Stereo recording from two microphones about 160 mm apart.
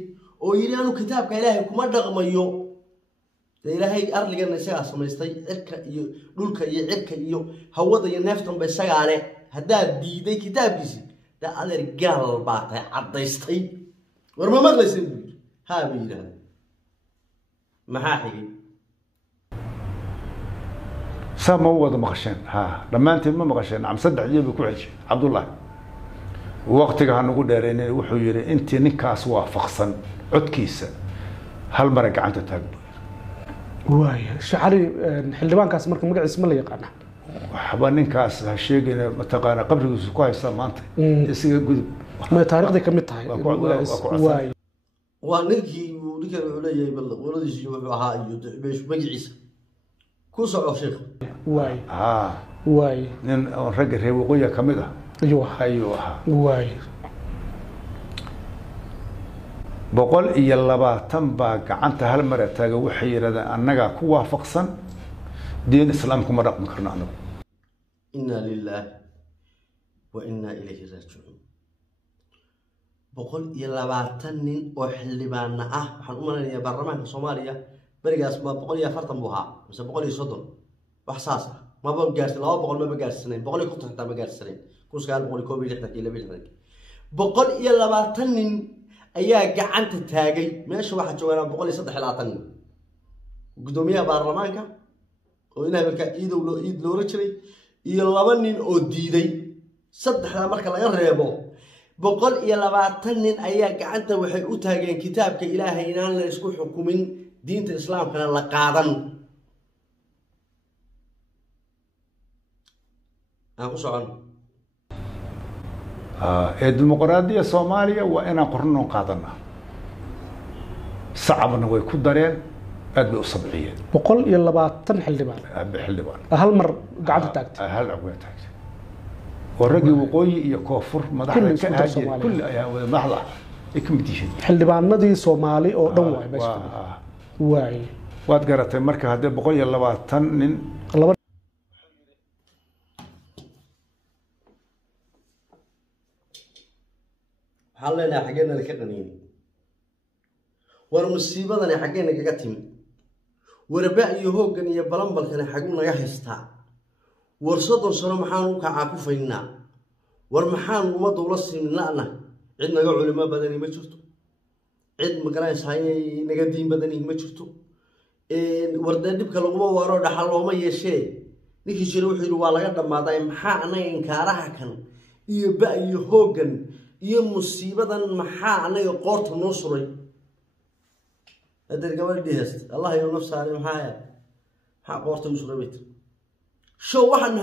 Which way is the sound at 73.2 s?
5° right (ahead or behind).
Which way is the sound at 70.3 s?
5° right (ahead or behind).